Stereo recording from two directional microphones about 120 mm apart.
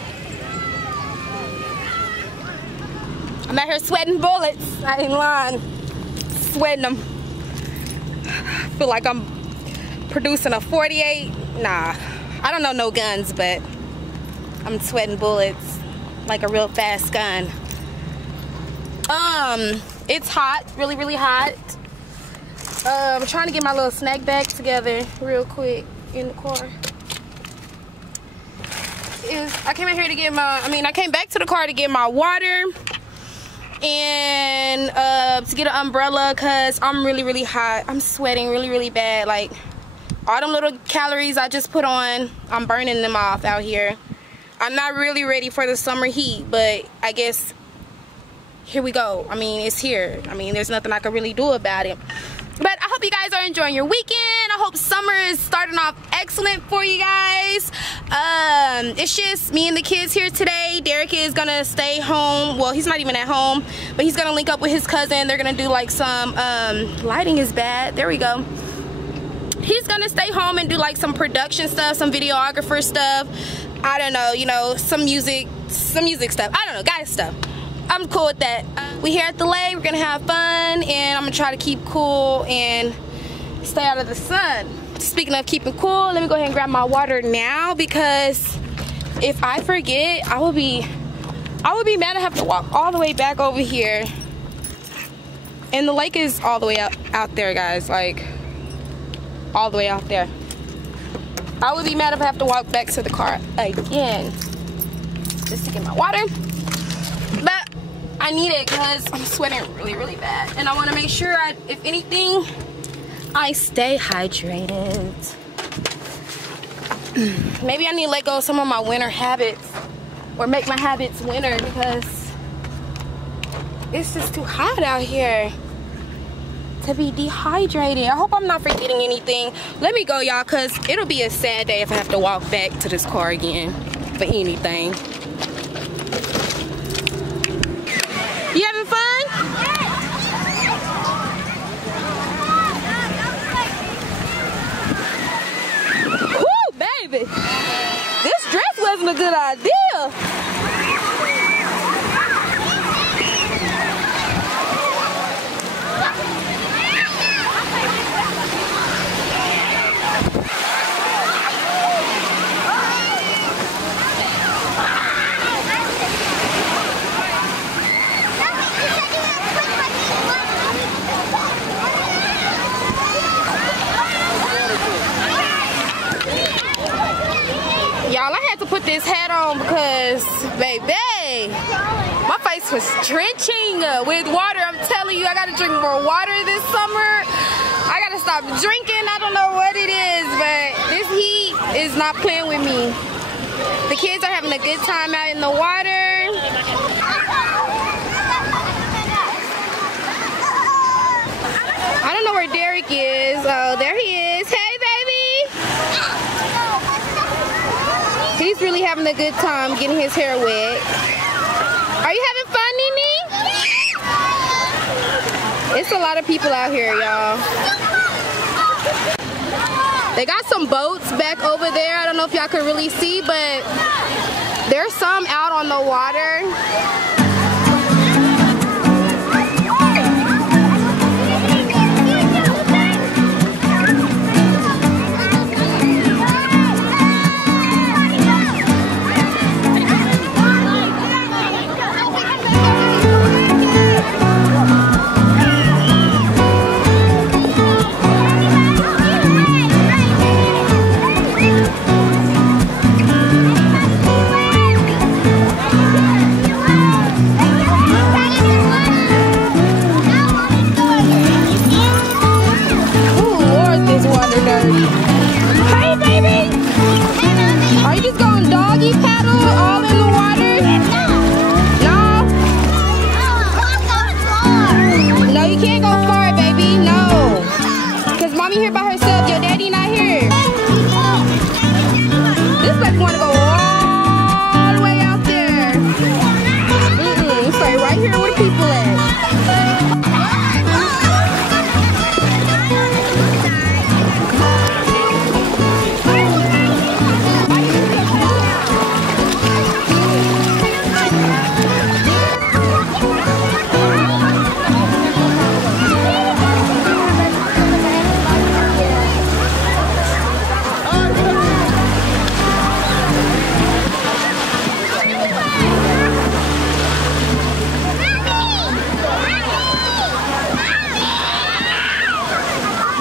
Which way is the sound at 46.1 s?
5° right (ahead or behind).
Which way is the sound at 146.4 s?
45° right (ahead or behind).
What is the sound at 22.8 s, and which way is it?
Speech, 20° right (ahead or behind).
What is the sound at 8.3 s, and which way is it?
A woman's voice, 10° right (ahead or behind).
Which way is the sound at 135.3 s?
5° left (ahead or behind).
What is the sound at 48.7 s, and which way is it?
A woman's voice, 5° right (ahead or behind).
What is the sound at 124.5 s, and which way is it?
Speech, centre (ahead or behind).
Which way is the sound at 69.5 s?
10° right (ahead or behind).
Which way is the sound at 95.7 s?
5° left (ahead or behind).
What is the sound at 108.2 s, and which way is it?
A woman's voice, 10° right (ahead or behind).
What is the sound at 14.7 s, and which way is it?
Speech, centre (ahead or behind).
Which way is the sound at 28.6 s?
10° right (ahead or behind).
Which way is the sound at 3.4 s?
5° right (ahead or behind).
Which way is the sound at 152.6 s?
20° left (ahead or behind).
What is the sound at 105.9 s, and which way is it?
Speech, centre (ahead or behind).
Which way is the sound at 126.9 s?
10° right (ahead or behind).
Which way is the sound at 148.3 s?
15° right (ahead or behind).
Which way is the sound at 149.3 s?
20° right (ahead or behind).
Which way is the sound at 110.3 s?
5° right (ahead or behind).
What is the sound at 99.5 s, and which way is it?
Speech, 5° left (ahead or behind).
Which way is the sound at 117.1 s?
15° right (ahead or behind).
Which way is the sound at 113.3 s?
5° left (ahead or behind).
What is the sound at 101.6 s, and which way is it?
Speech, centre (ahead or behind).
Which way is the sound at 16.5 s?
10° right (ahead or behind).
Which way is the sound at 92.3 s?
Centre (ahead or behind).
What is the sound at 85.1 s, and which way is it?
A woman's voice, 5° right (ahead or behind).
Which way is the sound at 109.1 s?
5° left (ahead or behind).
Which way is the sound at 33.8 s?
5° right (ahead or behind).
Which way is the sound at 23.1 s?
25° right (ahead or behind).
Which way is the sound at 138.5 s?
Centre (ahead or behind).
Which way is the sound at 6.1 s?
15° right (ahead or behind).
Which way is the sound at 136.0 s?
20° left (ahead or behind).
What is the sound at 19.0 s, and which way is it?
Speech, 10° right (ahead or behind).